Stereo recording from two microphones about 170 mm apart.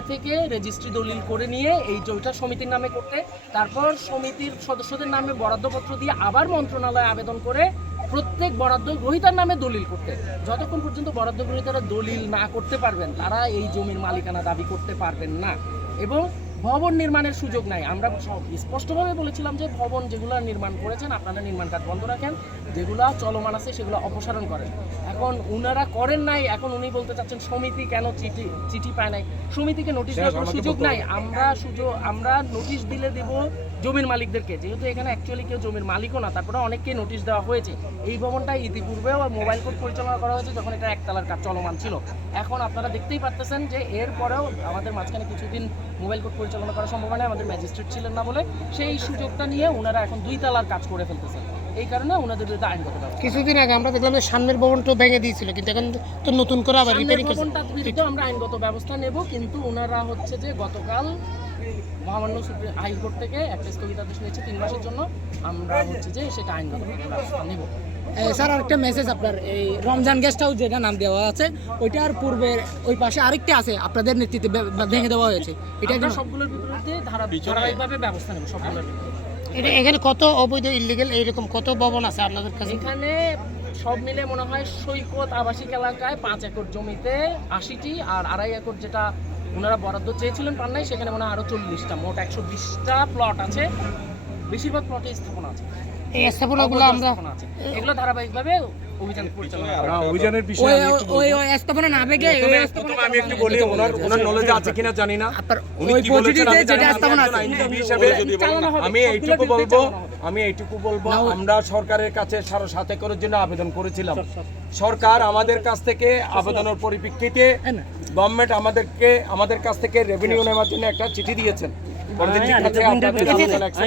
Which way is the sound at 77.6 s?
30° left (ahead or behind).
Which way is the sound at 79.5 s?
55° left (ahead or behind).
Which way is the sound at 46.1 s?
25° left (ahead or behind).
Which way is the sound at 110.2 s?
5° left (ahead or behind).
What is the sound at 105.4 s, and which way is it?
Speech, 40° right (ahead or behind).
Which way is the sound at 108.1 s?
80° left.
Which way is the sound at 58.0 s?
30° left (ahead or behind).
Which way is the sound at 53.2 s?
65° left (ahead or behind).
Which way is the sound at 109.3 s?
35° left (ahead or behind).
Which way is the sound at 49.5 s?
30° left (ahead or behind).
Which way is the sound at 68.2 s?
30° right (ahead or behind).